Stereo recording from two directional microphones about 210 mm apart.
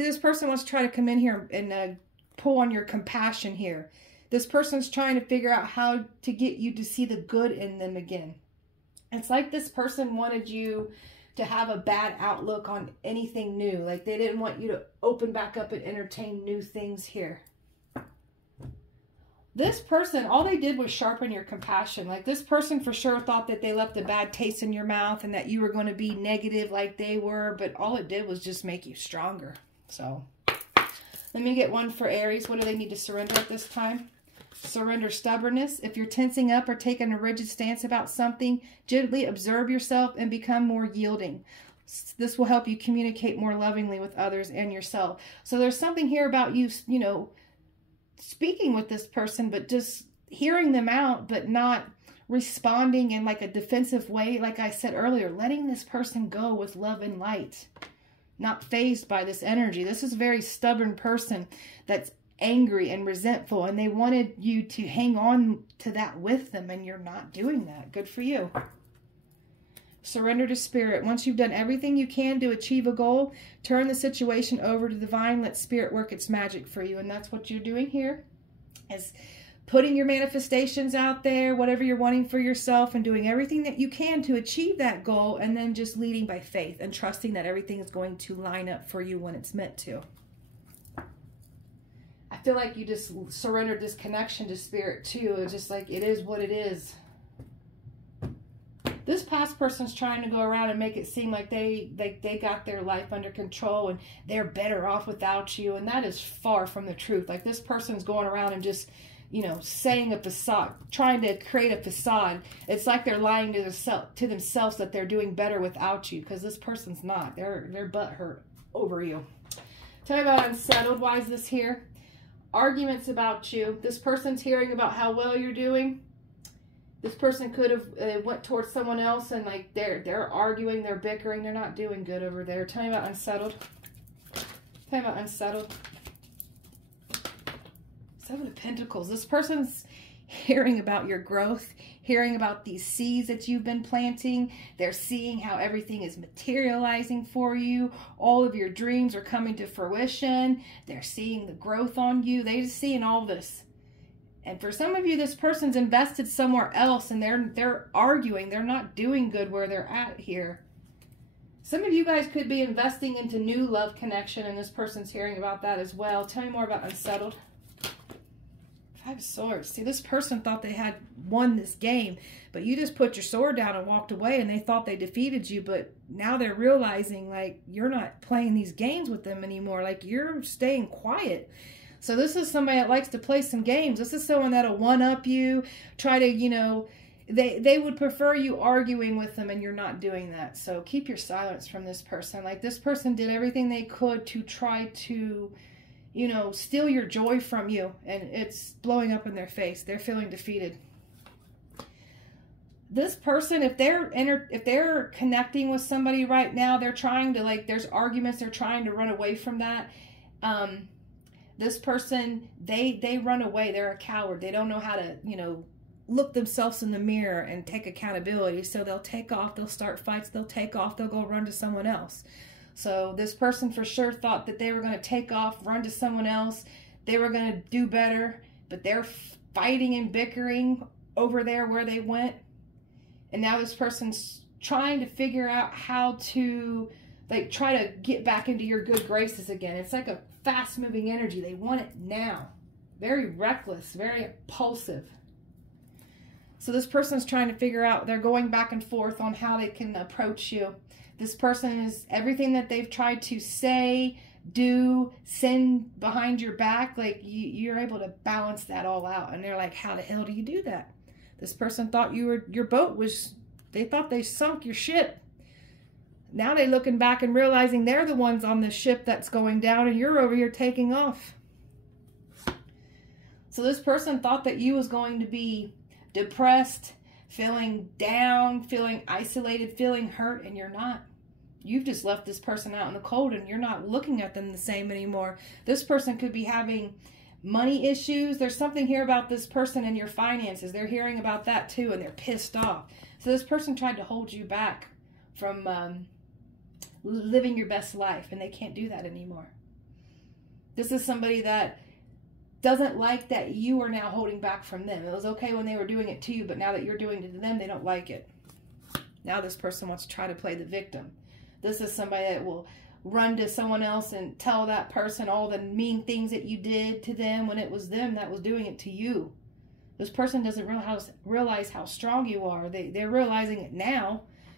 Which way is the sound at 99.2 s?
35° right (ahead or behind).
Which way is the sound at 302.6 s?
40° right (ahead or behind).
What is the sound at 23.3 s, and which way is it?
Speech, 35° right (ahead or behind).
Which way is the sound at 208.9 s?
45° right (ahead or behind).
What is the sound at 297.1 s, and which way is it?
Speech, 40° right (ahead or behind).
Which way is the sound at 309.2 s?
45° right (ahead or behind).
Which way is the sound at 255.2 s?
45° right (ahead or behind).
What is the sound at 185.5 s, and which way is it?
Speech, 45° right (ahead or behind).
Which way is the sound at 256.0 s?
45° right (ahead or behind).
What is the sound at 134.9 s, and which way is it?
A woman's voice, 35° right (ahead or behind).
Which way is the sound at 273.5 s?
40° right (ahead or behind).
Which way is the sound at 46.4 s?
40° right (ahead or behind).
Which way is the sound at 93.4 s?
40° right (ahead or behind).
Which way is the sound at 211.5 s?
40° right (ahead or behind).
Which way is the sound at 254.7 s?
45° right (ahead or behind).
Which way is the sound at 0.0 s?
40° right (ahead or behind).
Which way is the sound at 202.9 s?
40° right (ahead or behind).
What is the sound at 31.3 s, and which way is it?
Speech, 35° right (ahead or behind).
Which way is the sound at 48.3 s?
40° right (ahead or behind).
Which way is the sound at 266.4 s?
45° right (ahead or behind).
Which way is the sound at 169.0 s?
40° right (ahead or behind).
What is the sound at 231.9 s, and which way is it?
A woman's voice, 45° right (ahead or behind).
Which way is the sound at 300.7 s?
40° right (ahead or behind).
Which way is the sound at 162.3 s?
35° right (ahead or behind).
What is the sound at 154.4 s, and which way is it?
A woman's voice, 40° right (ahead or behind).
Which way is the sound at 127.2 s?
35° right (ahead or behind).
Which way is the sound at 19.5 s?
35° right (ahead or behind).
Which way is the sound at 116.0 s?
35° right (ahead or behind).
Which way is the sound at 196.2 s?
45° right (ahead or behind).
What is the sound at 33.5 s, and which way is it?
Speech, 35° right (ahead or behind).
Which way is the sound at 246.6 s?
40° right (ahead or behind).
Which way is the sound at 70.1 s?
40° right (ahead or behind).